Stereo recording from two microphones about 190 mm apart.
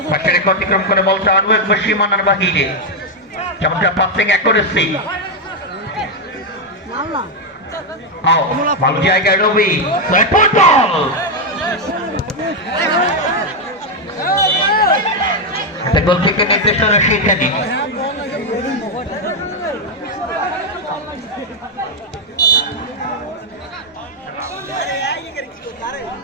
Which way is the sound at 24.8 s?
60° left (ahead or behind).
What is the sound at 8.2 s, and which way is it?
A man's voice, 70° left (ahead or behind).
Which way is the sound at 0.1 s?
55° left (ahead or behind).